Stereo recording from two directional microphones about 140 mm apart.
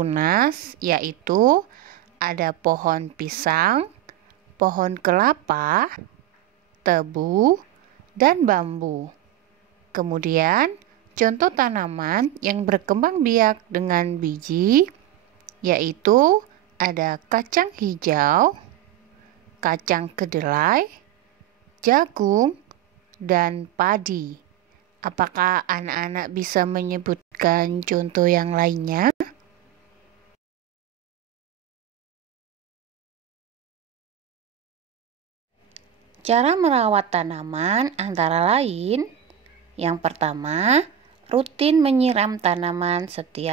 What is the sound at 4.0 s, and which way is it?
Speech, 80° right.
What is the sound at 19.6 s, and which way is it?
A woman's voice, 80° right.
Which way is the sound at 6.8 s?
80° right.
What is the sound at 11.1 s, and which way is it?
A woman's voice, 70° right (ahead or behind).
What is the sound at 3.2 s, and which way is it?
Speech, 90° right.